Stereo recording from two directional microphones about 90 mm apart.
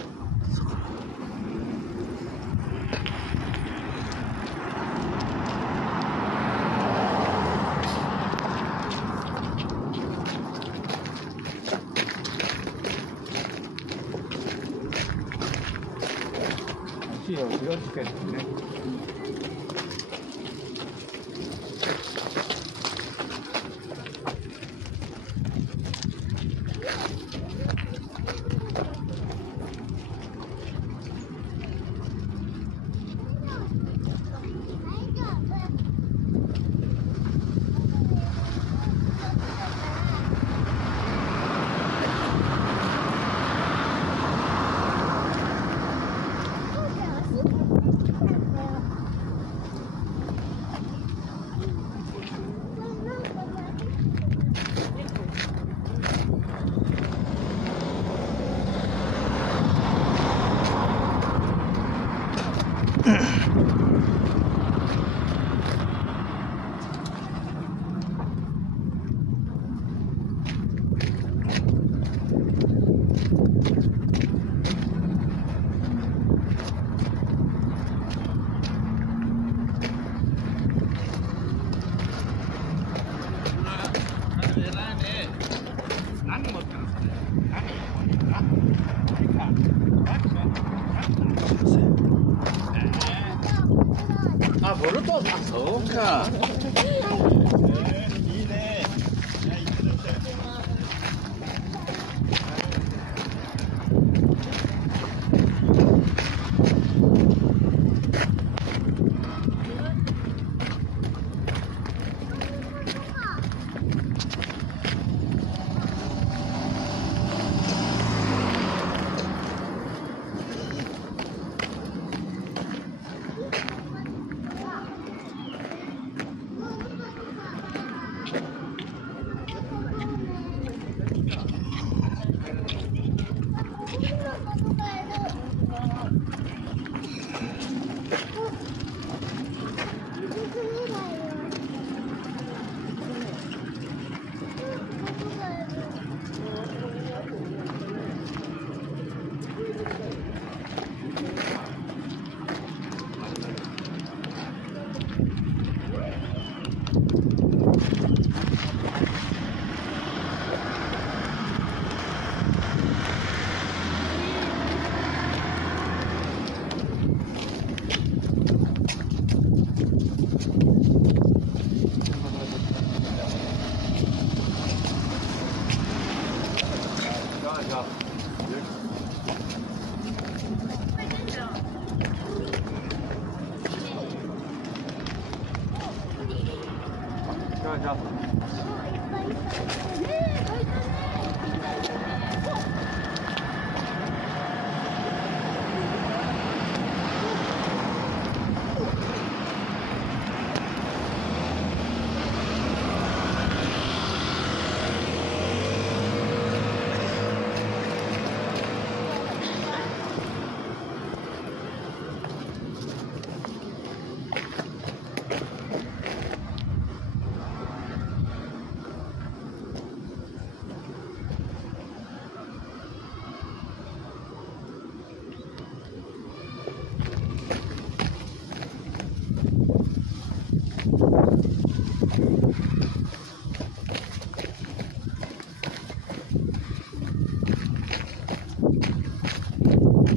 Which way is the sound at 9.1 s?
15° right (ahead or behind).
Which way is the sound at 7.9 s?
Centre (ahead or behind).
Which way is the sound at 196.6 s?
10° left (ahead or behind).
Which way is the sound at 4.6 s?
10° right (ahead or behind).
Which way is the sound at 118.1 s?
25° left (ahead or behind).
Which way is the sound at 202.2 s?
Centre (ahead or behind).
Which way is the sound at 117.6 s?
45° left (ahead or behind).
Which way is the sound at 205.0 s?
15° right (ahead or behind).